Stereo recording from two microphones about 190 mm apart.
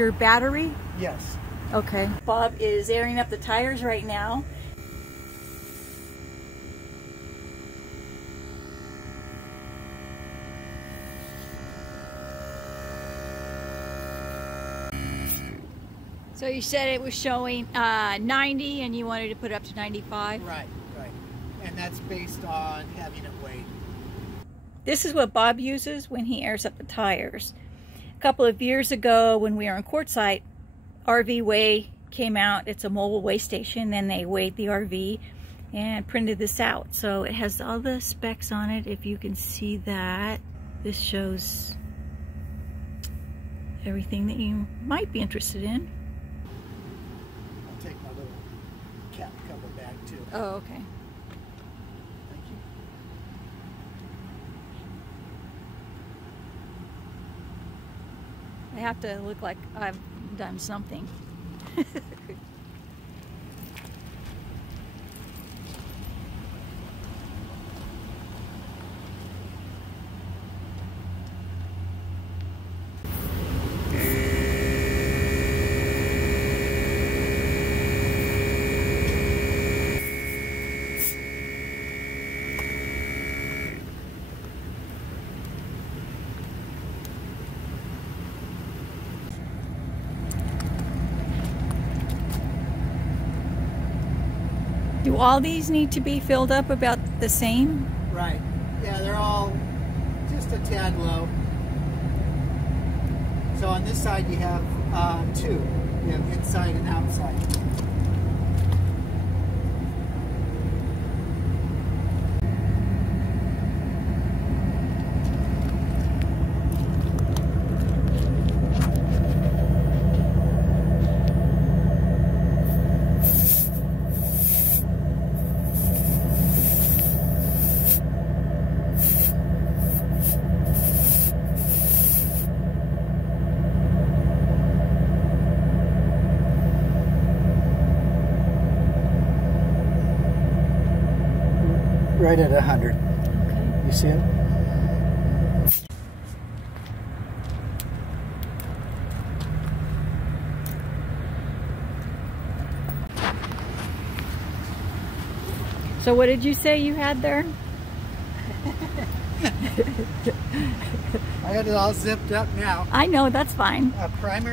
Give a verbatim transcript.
Your battery? Yes. Okay. Bob is airing up the tires right now. So you said it was showing uh, ninety and you wanted to put it up to ninety-five? Right, right. And that's based on having it weighed. This is what Bob uses when he airs up the tires. A couple of years ago when we were in Quartzsite, R V Weigh came out. It's a mobile weigh station, and they weighed the R V and printed this out. So it has all the specs on it. If you can see that, this shows everything that you might be interested in. I'll take my little cap cover bag too. Oh, okay. Thank you. I have to look like I've done something. Do all these need to be filled up about the same? Right. Yeah, they're all just a tad low. So on this side you have uh, two. You have inside and outside. Right at a hundred. Okay. You see it? So what did you say you had there? I got it all zipped up now. I know, that's fine. A primer.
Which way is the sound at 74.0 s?
55° left (ahead or behind).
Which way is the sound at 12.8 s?
5° right (ahead or behind).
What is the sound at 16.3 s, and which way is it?
Speech, 5° left (ahead or behind).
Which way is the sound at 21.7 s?
5° left (ahead or behind).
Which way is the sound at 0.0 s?
15° left (ahead or behind).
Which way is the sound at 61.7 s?
5° right (ahead or behind).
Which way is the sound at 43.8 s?
10° left (ahead or behind).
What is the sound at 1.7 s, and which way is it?
A woman's voice, 15° left (ahead or behind).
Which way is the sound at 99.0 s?
10° left (ahead or behind).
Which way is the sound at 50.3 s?
Centre (ahead or behind).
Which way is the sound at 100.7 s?
10° left (ahead or behind).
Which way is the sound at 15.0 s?
45° right (ahead or behind).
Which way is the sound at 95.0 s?
5° left (ahead or behind).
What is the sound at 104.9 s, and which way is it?
Speech, 5° left (ahead or behind).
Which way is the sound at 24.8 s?
10° left (ahead or behind).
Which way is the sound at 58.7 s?
Centre (ahead or behind).